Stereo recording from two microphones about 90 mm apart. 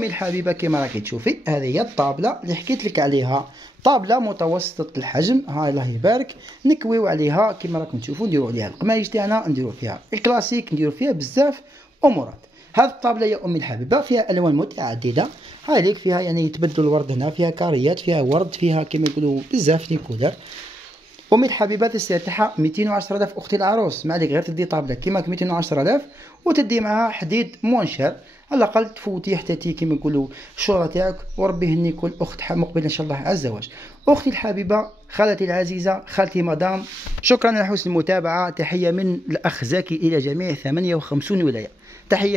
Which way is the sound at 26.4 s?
20° right (ahead or behind).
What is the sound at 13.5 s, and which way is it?
Speech, 40° right (ahead or behind).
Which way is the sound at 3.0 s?
45° right (ahead or behind).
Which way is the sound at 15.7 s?
45° right (ahead or behind).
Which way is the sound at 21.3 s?
40° right (ahead or behind).